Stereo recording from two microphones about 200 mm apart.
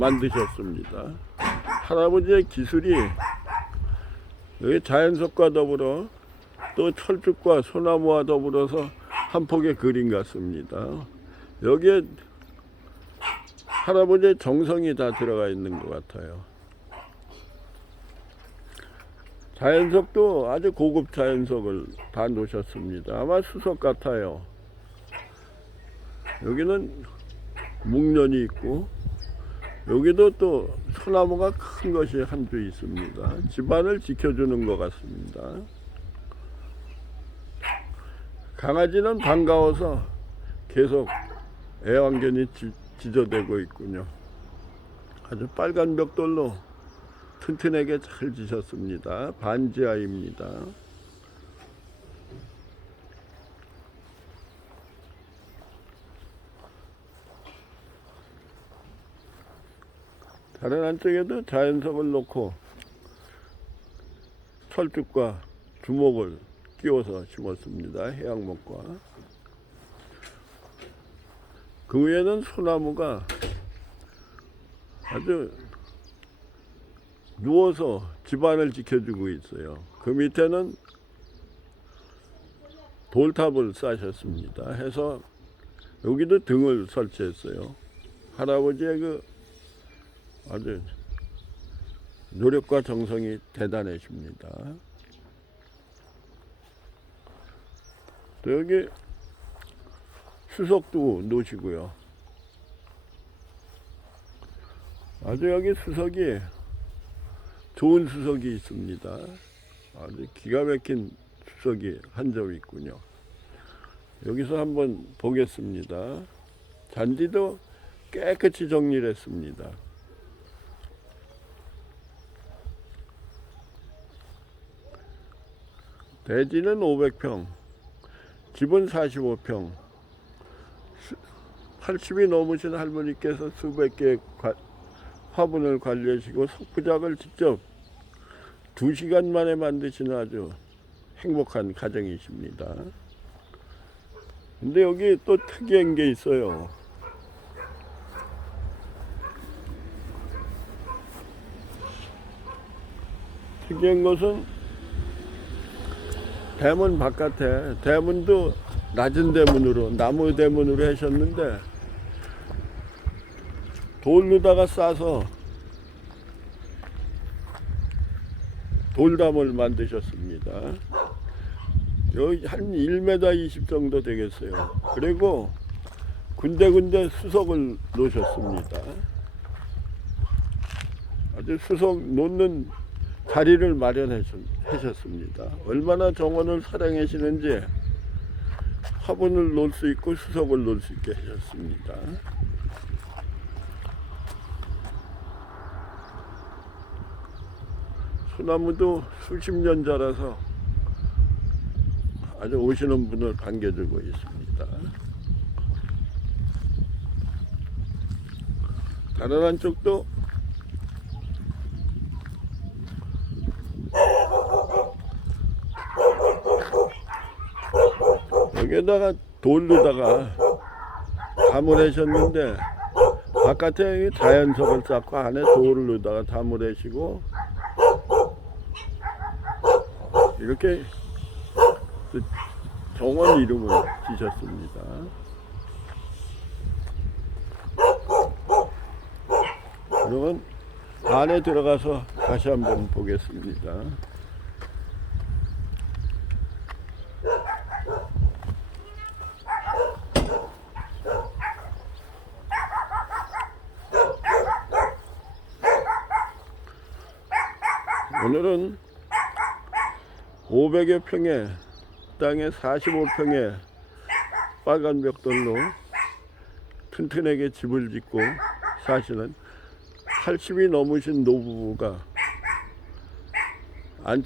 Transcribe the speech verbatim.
만드셨습니다. 할아버지의 기술이 여기 자연석과 더불어 또 철쭉과 소나무와 더불어서 한 폭의 그림 같습니다. 여기에 할아버지의 정성이 다 들어가 있는 것 같아요. 자연석도 아주 고급 자연석을 다 놓으셨습니다. 아마 수석 같아요. 여기는 목련이 있고 여기도 또 소나무가 큰 것이 한 주 있습니다. 집안을 지켜주는 것 같습니다. 강아지는 반가워서 계속 애완견이 지, 지저대고 있군요. 아주 빨간 벽돌로 튼튼하게 잘 지셨습니다. 반지하입니다. 다른 한쪽에도 자연석을 놓고 철쭉과 주목을 끼워서 심었습니다. 해양목과 그 위에는 소나무가 아주 누워서 집안을 지켜주고 있어요. 그 밑에는 돌탑을 쌓으셨습니다. 해서 여기도 등을 설치했어요. 할아버지의 그 아주 노력과 정성이 대단하십니다. 또 여기 수석도 놓으시고요. 아주 여기 수석이 좋은 수석이 있습니다. 아주 기가 막힌 수석이 한 점 있군요. 여기서 한번 보겠습니다. 잔디도 깨끗이 정리를 했습니다. 대지는 오백 평, 집은 사십오 평, 팔십이 넘으신 할머니께서 수백 개의 화분을 관리하시고 석부작을 직접 두 시간 만에 만드시는 아주 행복한 가정이십니다. 근데 여기 또 특이한 게 있어요. 특이한 것은 대문 바깥에, 대문도 낮은 대문으로, 나무 대문으로 하셨는데 돌로다가 싸서 돌담을 만드셨습니다. 여기 한 일 미터 이십 정도 되겠어요. 그리고 군데군데 수석을 놓으셨습니다. 아주 수석 놓는 자리를 마련하셨습니다. 얼마나 정원을 사랑하시는지 화분을 놓을 수 있고 수석을 놓을 수 있게 하셨습니다. 소나무도 수십 년 자라서 아주 오시는 분을 반겨주고 있습니다. 다른 한쪽도 여기다가 돌로다가 담을 하셨는데 바깥에 자연석을 쌓고 안에 돌로다가 담을 하시고 이렇게 정원 이름을 지셨습니다. 그러면 안에 들어가서 다시 한번 보겠습니다. 오늘은 오백여 평의 땅에 사십오 평의 빨간 벽돌로 튼튼하게 집을 짓고 사시는 팔십이 넘으신 노부부가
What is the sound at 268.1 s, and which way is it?
Dog, 60° left (ahead or behind).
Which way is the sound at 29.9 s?
Centre (ahead or behind).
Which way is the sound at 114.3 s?
Centre (ahead or behind).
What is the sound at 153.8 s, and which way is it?
Speech, 10° right (ahead or behind).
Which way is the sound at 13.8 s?
5° right (ahead or behind).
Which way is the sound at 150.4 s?
45° right (ahead or behind).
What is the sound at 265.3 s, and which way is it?
Speech, 50° left (ahead or behind).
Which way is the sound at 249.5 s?
20° left (ahead or behind).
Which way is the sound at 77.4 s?
5° right (ahead or behind).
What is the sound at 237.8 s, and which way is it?
Dog, 30° left (ahead or behind).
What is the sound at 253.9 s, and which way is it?
Dog, 60° left (ahead or behind).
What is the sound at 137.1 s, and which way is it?
A man's voice, 5° right (ahead or behind).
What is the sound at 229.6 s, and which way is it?
Dog, 30° left (ahead or behind).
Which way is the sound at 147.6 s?
55° right (ahead or behind).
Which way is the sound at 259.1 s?
15° left (ahead or behind).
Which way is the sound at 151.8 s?
35° right (ahead or behind).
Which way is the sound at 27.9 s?
5° right (ahead or behind).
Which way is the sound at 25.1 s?
45° right (ahead or behind).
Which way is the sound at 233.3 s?
5° right (ahead or behind).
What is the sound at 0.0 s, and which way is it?
Speech, 5° right (ahead or behind).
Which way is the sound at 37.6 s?
50° right (ahead or behind).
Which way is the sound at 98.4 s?
5° right (ahead or behind).